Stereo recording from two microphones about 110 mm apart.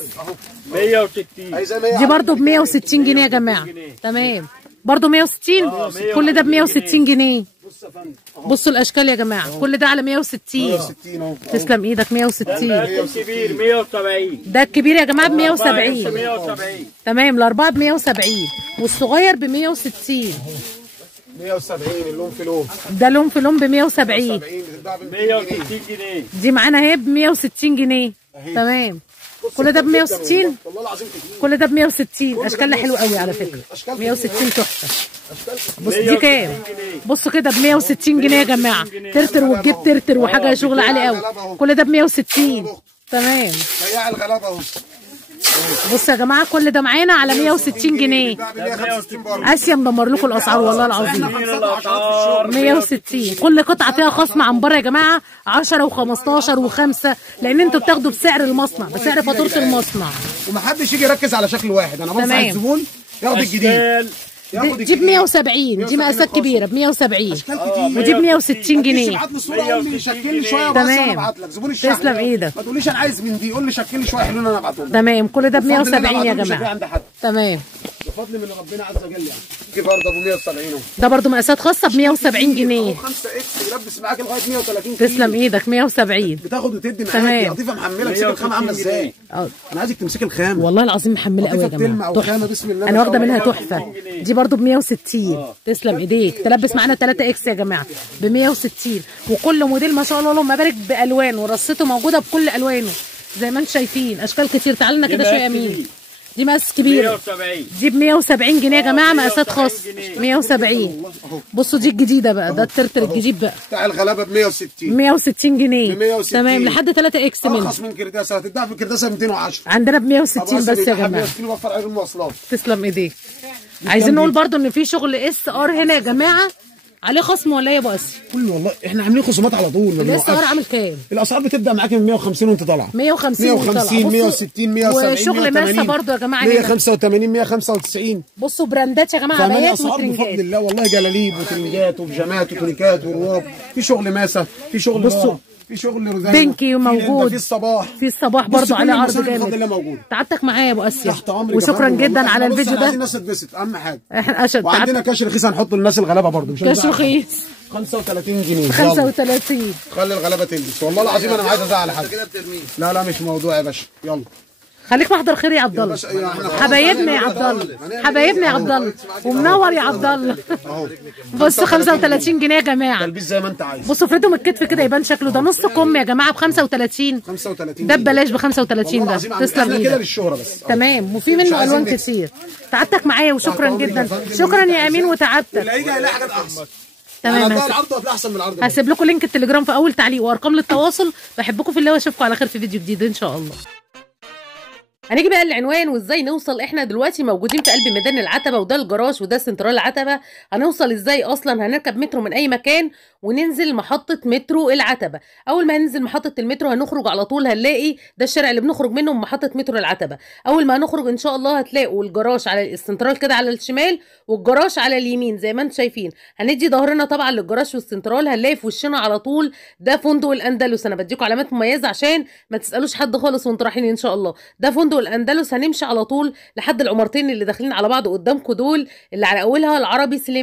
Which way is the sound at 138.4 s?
35° left (ahead or behind).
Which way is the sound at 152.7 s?
40° left (ahead or behind).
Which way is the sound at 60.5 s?
30° left (ahead or behind).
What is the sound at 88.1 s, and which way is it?
Speech, 20° left (ahead or behind).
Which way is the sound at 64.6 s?
35° left (ahead or behind).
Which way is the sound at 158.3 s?
55° right (ahead or behind).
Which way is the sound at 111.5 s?
40° left (ahead or behind).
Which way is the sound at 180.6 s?
30° left (ahead or behind).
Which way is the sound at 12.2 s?
25° left (ahead or behind).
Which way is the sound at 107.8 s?
20° left (ahead or behind).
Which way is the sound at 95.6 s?
55° left (ahead or behind).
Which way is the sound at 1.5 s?
35° left (ahead or behind).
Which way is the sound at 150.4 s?
55° left (ahead or behind).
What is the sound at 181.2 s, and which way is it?
Speech, 45° left (ahead or behind).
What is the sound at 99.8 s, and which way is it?
Speech, 25° right (ahead or behind).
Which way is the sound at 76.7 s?
10° left (ahead or behind).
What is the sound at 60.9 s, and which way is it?
Speech, 5° left (ahead or behind).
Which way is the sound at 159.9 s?
Centre (ahead or behind).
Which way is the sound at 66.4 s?
50° left (ahead or behind).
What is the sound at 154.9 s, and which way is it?
Speech, 45° left (ahead or behind).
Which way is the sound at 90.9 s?
40° left (ahead or behind).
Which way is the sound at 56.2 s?
35° left (ahead or behind).